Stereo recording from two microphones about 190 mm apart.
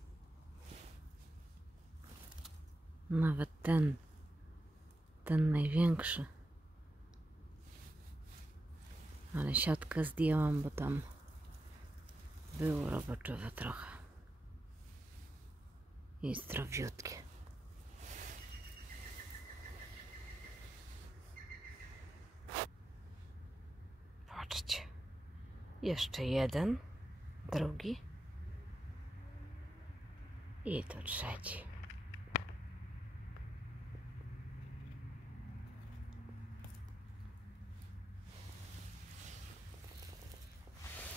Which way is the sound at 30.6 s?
5° right (ahead or behind).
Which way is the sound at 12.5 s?
10° right (ahead or behind).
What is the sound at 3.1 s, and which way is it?
Speech, 10° right (ahead or behind).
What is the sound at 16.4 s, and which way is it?
Speech, 15° right (ahead or behind).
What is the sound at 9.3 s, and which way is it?
Speech, 10° right (ahead or behind).